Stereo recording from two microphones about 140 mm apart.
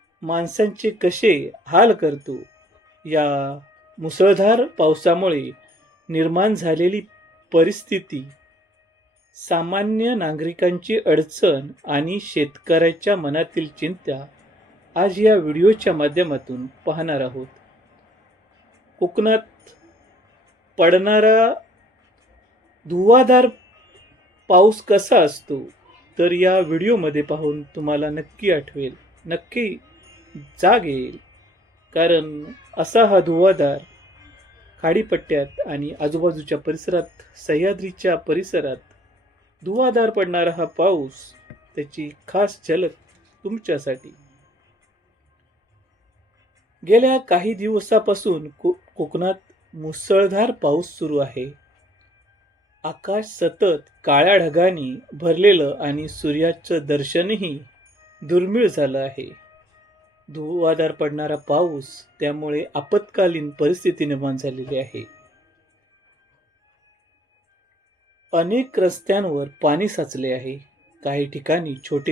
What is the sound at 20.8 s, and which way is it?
Speech, 75° right (ahead or behind).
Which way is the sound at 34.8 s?
75° right (ahead or behind).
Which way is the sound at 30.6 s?
75° right (ahead or behind).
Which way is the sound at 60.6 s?
75° right (ahead or behind).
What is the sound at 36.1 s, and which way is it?
Speech, 70° right (ahead or behind).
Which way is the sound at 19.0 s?
75° right (ahead or behind).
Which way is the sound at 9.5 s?
75° right (ahead or behind).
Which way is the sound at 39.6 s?
90° right.